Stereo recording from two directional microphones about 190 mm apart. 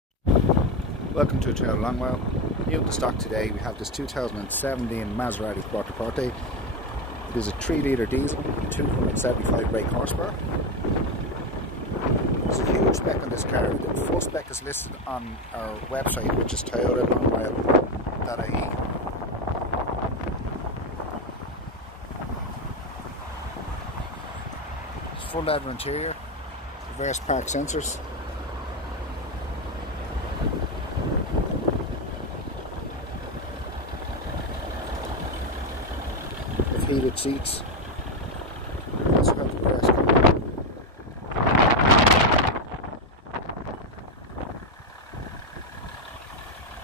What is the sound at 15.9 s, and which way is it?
Speech, 10° left (ahead or behind).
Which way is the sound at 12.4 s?
15° left (ahead or behind).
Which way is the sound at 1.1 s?
5° left (ahead or behind).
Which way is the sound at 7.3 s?
5° left (ahead or behind).